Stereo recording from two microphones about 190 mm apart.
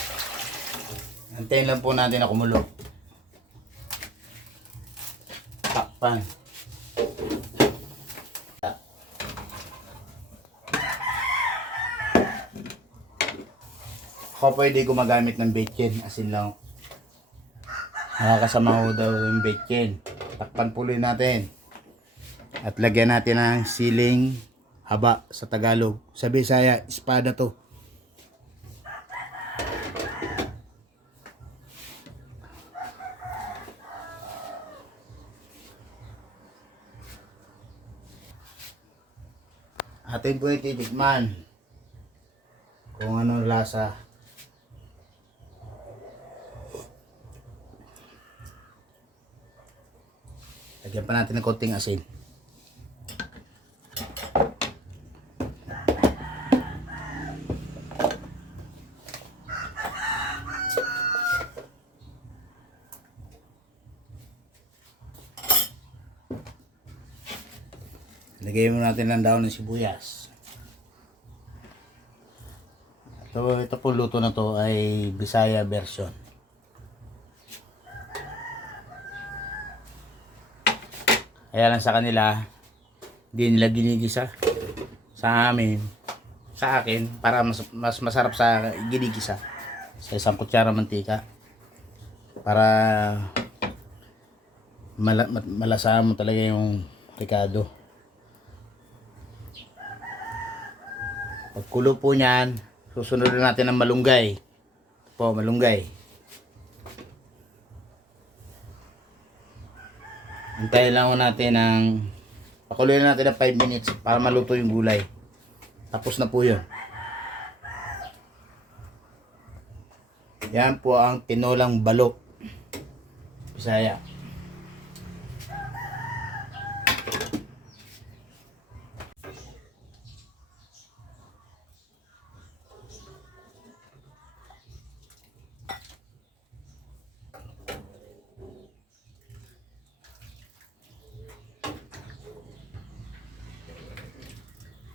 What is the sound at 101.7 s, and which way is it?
Speech, 15° right (ahead or behind).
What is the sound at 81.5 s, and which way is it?
Speech, 10° left (ahead or behind).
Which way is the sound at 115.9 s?
25° right (ahead or behind).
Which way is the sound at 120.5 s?
35° right (ahead or behind).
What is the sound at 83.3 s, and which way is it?
Speech, 5° right (ahead or behind).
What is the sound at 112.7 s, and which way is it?
Speech, 25° right (ahead or behind).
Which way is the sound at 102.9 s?
10° left (ahead or behind).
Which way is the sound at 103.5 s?
5° left (ahead or behind).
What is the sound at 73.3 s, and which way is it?
Speech, 30° left (ahead or behind).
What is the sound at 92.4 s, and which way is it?
Speech, 15° left (ahead or behind).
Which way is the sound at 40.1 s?
15° right (ahead or behind).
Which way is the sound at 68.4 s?
45° right (ahead or behind).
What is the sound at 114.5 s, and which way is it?
Speech, 5° right (ahead or behind).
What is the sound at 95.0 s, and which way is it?
Speech, 20° left (ahead or behind).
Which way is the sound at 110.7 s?
35° right (ahead or behind).